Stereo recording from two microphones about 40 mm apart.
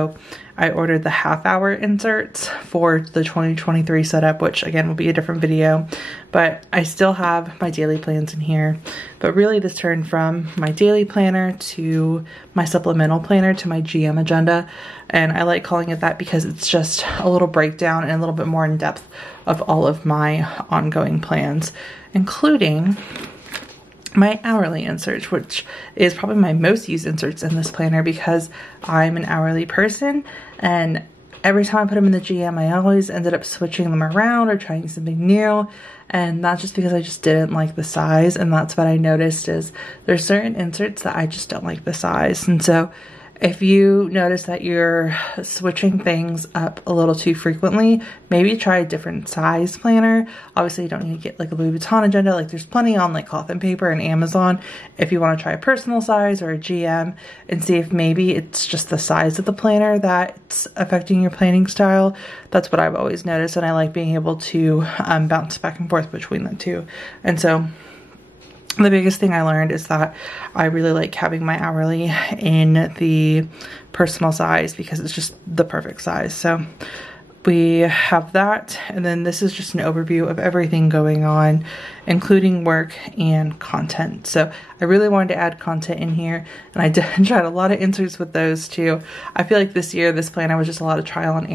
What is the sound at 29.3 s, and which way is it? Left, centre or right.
Speech, left.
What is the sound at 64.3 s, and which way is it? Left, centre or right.
Speech, left.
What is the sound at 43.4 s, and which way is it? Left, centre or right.
Speech, left.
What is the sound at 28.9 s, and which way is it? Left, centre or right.
Speech, centre.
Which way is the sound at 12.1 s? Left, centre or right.
Centre.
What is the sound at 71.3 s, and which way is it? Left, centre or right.
Speech, centre.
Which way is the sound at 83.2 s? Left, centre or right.
Centre.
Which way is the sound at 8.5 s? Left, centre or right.
Right.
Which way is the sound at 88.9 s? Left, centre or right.
Centre.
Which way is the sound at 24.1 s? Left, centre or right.
Right.